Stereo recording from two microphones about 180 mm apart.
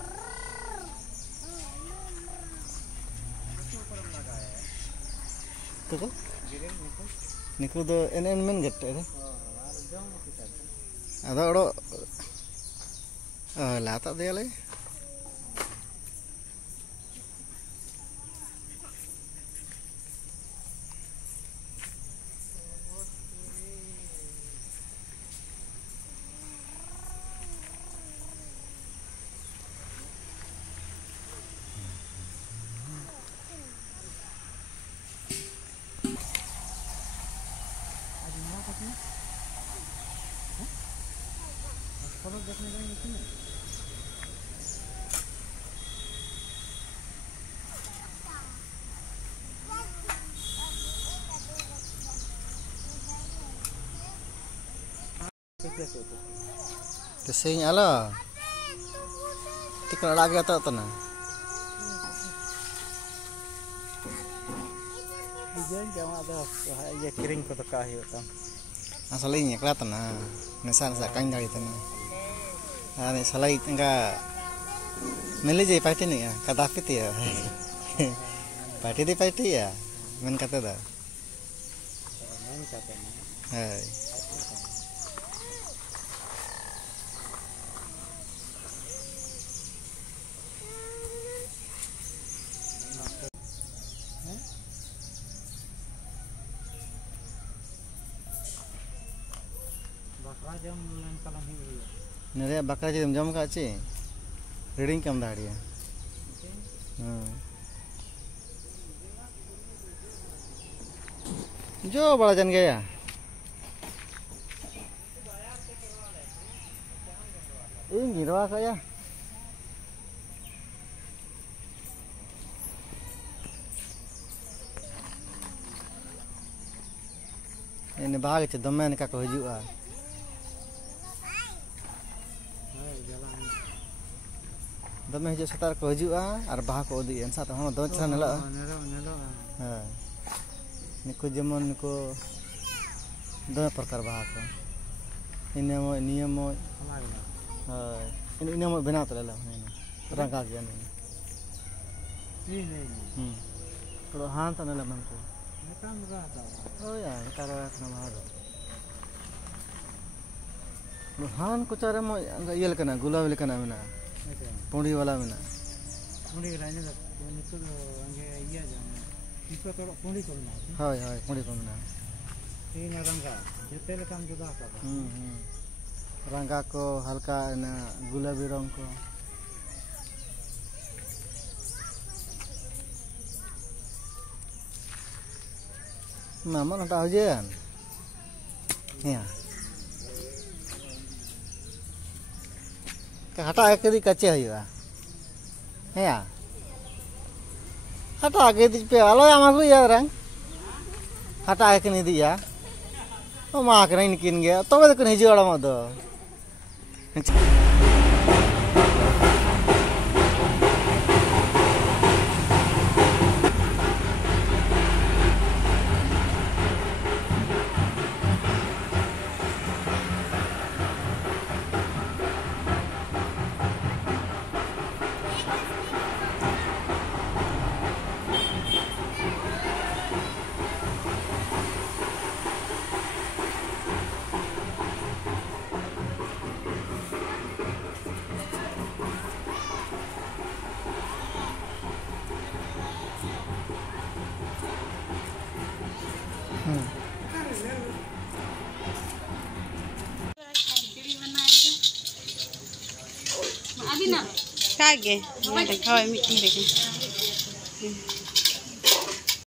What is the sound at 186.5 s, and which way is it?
Speech, 20° right (ahead or behind).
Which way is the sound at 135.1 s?
5° left (ahead or behind).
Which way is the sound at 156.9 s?
5° right (ahead or behind).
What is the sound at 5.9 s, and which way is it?
Speech, 20° left (ahead or behind).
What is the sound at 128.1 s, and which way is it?
Speech, centre (ahead or behind).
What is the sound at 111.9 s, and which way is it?
Speech, centre (ahead or behind).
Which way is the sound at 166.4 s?
50° left (ahead or behind).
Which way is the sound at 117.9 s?
15° right (ahead or behind).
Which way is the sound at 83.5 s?
Centre (ahead or behind).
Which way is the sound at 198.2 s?
Centre (ahead or behind).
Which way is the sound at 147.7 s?
10° left (ahead or behind).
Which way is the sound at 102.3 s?
Centre (ahead or behind).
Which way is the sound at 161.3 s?
5° right (ahead or behind).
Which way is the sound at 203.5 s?
Centre (ahead or behind).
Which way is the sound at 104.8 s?
Centre (ahead or behind).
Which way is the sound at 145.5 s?
5° left (ahead or behind).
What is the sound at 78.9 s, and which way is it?
Speech, 10° left (ahead or behind).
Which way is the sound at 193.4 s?
Centre (ahead or behind).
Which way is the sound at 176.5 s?
15° right (ahead or behind).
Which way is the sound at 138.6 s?
85° left.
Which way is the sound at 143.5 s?
5° left (ahead or behind).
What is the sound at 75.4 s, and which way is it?
Speech, 5° right (ahead or behind).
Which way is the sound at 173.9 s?
45° left (ahead or behind).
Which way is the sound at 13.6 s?
5° left (ahead or behind).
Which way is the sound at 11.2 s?
10° left (ahead or behind).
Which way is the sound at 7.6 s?
20° left (ahead or behind).